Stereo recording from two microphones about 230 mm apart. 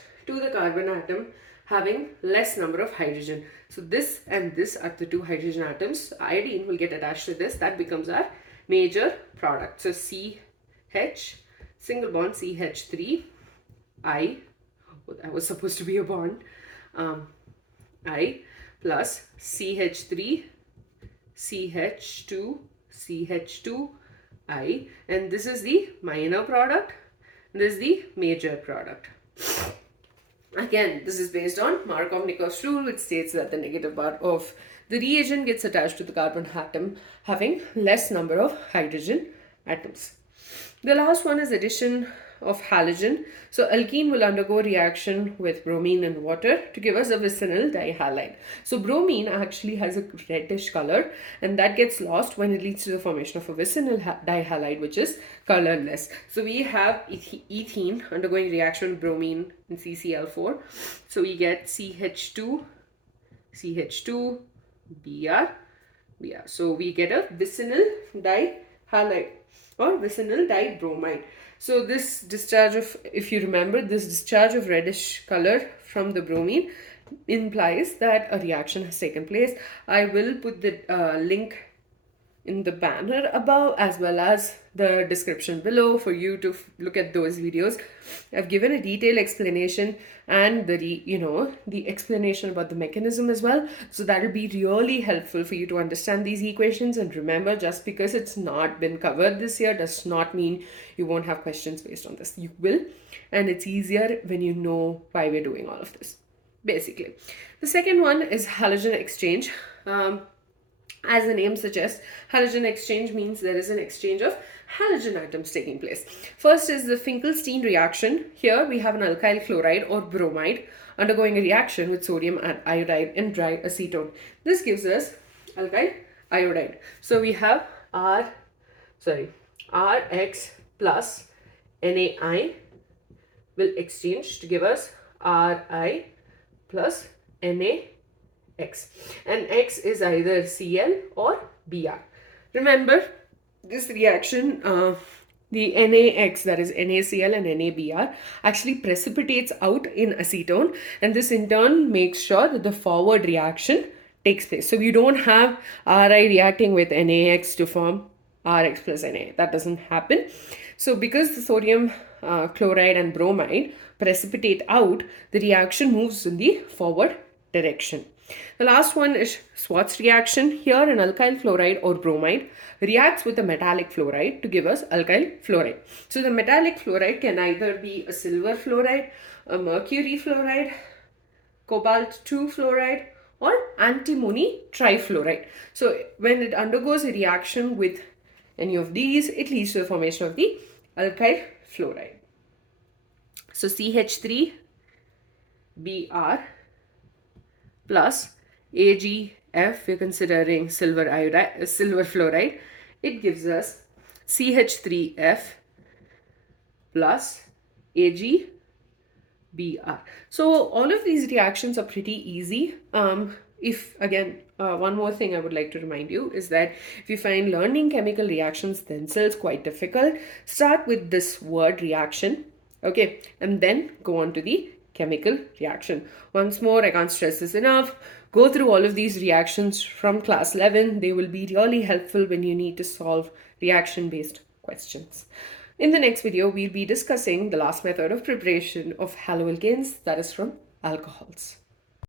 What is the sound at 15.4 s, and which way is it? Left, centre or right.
Speech, right.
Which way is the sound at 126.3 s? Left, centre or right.
Right.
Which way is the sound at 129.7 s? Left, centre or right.
Right.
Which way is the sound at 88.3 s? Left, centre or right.
Right.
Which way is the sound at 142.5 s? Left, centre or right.
Right.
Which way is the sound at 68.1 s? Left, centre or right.
Right.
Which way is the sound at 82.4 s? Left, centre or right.
Right.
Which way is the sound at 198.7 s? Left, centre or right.
Right.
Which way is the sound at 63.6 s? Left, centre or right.
Right.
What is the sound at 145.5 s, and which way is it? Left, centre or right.
A woman's voice, right.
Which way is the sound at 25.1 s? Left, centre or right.
Right.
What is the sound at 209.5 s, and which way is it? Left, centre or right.
Speech, right.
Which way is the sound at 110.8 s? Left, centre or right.
Right.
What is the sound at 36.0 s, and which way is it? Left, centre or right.
Speech, right.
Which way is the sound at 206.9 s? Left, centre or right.
Right.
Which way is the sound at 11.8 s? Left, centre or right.
Right.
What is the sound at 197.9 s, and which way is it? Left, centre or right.
Speech, right.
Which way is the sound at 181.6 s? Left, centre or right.
Right.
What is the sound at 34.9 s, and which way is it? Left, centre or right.
Speech, right.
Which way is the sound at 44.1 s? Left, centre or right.
Right.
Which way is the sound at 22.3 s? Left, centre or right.
Right.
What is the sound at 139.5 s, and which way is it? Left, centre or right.
Speech, right.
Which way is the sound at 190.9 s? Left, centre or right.
Right.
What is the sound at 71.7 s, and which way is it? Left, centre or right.
Speech, right.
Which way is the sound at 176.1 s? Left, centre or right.
Right.